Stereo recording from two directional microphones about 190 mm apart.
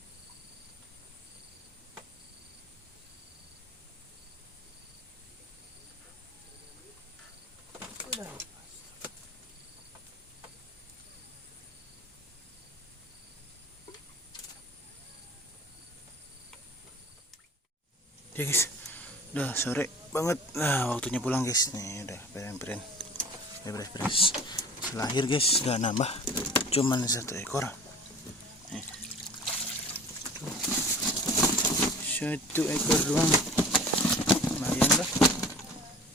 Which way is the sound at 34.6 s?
10° left (ahead or behind).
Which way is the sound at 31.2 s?
15° left (ahead or behind).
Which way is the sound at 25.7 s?
40° left (ahead or behind).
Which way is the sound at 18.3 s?
15° left (ahead or behind).